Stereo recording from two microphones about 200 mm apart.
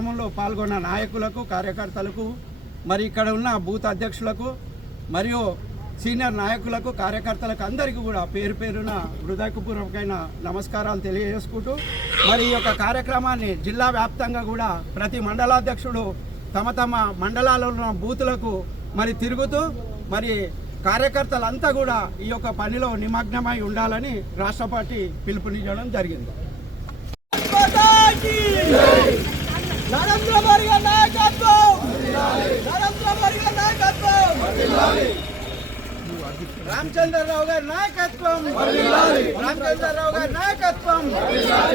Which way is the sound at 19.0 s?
10° right (ahead or behind).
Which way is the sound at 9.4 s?
15° right (ahead or behind).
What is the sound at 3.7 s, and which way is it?
Speech, 15° right (ahead or behind).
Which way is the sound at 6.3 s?
15° right (ahead or behind).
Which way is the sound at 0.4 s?
20° right (ahead or behind).